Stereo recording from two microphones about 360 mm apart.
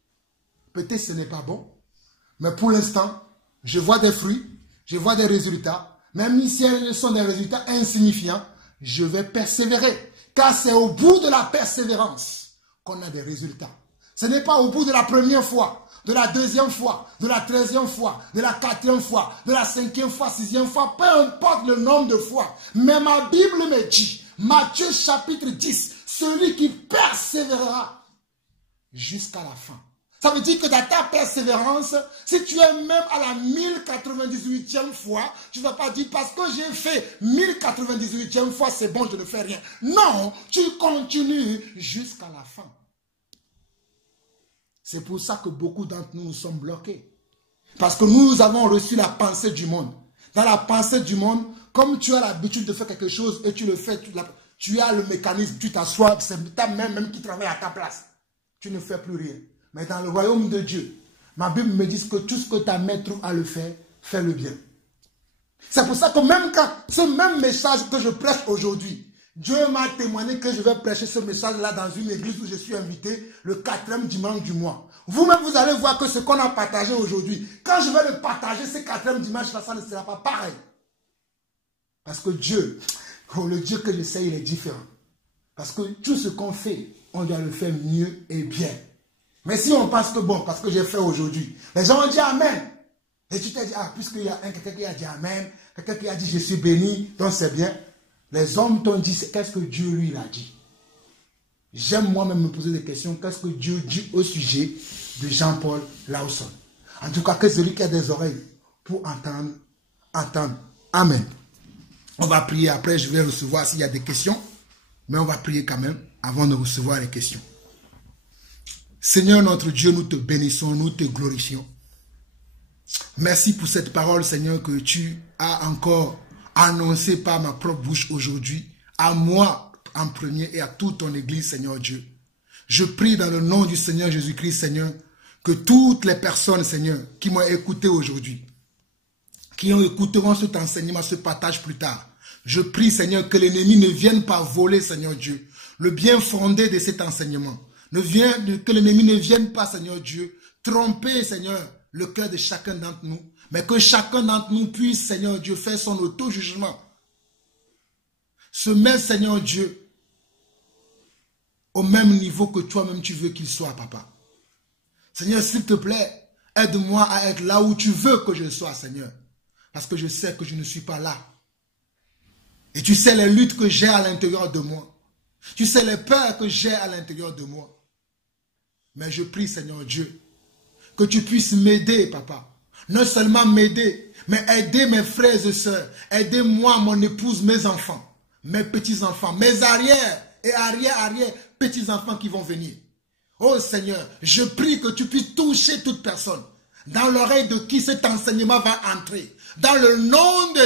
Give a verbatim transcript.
Peut-être ce n'est pas bon, mais pour l'instant, je vois des fruits, je vois des résultats. Même si ce sont des résultats insignifiants, je vais persévérer. Car c'est au bout de la persévérance qu'on a des résultats. Ce n'est pas au bout de la première fois, de la deuxième fois, de la treizième fois, de la quatrième fois, de la cinquième fois, sixième fois, peu importe le nombre de fois. Mais ma Bible me dit, Matthieu chapitre dix, celui qui persévérera jusqu'à la fin. Ça veut dire que dans ta persévérance, si tu es même à la mille quatre-vingt-dix-huitième fois, tu ne vas pas dire parce que j'ai fait mille quatre-vingt-dix-huitième fois, c'est bon, je ne fais rien. Non, tu continues jusqu'à la fin. C'est pour ça que beaucoup d'entre nous, nous sommes bloqués. Parce que nous avons reçu la pensée du monde. Dans la pensée du monde, comme tu as l'habitude de faire quelque chose et tu le fais, tu, tu as le mécanisme, tu t'assois, c'est ta main même qui travaille à ta place. Tu ne fais plus rien. Mais dans le royaume de Dieu, ma Bible me dit que tout ce que ta main trouve à le faire, fais le bien. C'est pour ça que même quand ce même message que je prêche aujourd'hui, Dieu m'a témoigné que je vais prêcher ce message-là dans une église où je suis invité le quatrième dimanche du mois. Vous-même, vous allez voir que ce qu'on a partagé aujourd'hui, quand je vais le partager ce quatrième dimanche-là, ça ne sera pas pareil. Parce que Dieu, oh, le Dieu que je sais, il est différent. Parce que tout ce qu'on fait, on doit le faire mieux et bien. Mais si on pense que bon, parce que j'ai fait aujourd'hui, les gens ont dit Amen. Et tu t'es dit, ah, puisqu'il y a un quelqu'un qui a dit Amen, quelqu'un qui a dit je suis béni, donc c'est bien. Les hommes t'ont dit, qu'est-ce que Dieu lui il a dit? J'aime moi-même me poser des questions, qu'est-ce que Dieu dit au sujet de Jean-Paul Lawson? En tout cas, que celui qui a des oreilles pour entendre, entendre. Amen. On va prier, après je vais recevoir s'il y a des questions, mais on va prier quand même avant de recevoir les questions. Seigneur notre Dieu, nous te bénissons, nous te glorifions. Merci pour cette parole, Seigneur, que tu as encore annoncée par ma propre bouche aujourd'hui, à moi en premier et à toute ton église, Seigneur Dieu. Je prie dans le nom du Seigneur Jésus-Christ, Seigneur, que toutes les personnes, Seigneur, qui m'ont écouté aujourd'hui, qui ont écouteront cet enseignement, ce partage plus tard, je prie, Seigneur, que l'ennemi ne vienne pas voler, Seigneur Dieu, le bien fondé de cet enseignement. Ne vient, que l'ennemi ne vienne pas, Seigneur Dieu, tromper, Seigneur, le cœur de chacun d'entre nous, mais que chacun d'entre nous puisse, Seigneur Dieu, faire son auto-jugement. Se mettre, Seigneur Dieu, au même niveau que toi-même tu veux qu'il soit, Papa. Seigneur, s'il te plaît, aide-moi à être là où tu veux que je sois, Seigneur. Parce que je sais que je ne suis pas là. Et tu sais les luttes que j'ai à l'intérieur de moi. Tu sais les peurs que j'ai à l'intérieur de moi. Mais je prie, Seigneur Dieu, que tu puisses m'aider, Papa. Non seulement m'aider, mais aider mes frères et sœurs. Aider moi, mon épouse, mes enfants, mes petits-enfants, mes arrières et arrière-arrière petits-enfants qui vont venir. Oh Seigneur, je prie que tu puisses toucher toute personne, dans l'oreille de qui cet enseignement va entrer. Dans le nom de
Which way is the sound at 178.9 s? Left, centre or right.
Centre.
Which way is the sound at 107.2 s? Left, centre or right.
Centre.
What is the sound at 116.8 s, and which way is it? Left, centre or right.
Speech, right.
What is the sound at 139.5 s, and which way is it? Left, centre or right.
A man's voice, centre.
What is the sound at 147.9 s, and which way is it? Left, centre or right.
A man's voice, centre.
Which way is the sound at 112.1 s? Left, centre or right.
Centre.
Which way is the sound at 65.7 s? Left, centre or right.
Centre.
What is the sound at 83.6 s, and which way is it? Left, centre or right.
Speech, centre.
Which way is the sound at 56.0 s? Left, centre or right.
Centre.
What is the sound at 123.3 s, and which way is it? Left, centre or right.
Speech, centre.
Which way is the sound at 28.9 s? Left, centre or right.
Centre.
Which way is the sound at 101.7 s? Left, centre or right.
Centre.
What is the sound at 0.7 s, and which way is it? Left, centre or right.
A man's voice, centre.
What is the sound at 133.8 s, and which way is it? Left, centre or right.
A man's voice, centre.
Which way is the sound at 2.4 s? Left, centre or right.
Centre.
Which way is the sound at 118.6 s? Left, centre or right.
Centre.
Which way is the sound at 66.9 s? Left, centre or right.
Centre.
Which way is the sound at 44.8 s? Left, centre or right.
Centre.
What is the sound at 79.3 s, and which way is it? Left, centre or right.
Speech, centre.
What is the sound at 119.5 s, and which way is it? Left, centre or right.
Speech, centre.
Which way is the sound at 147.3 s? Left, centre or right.
Right.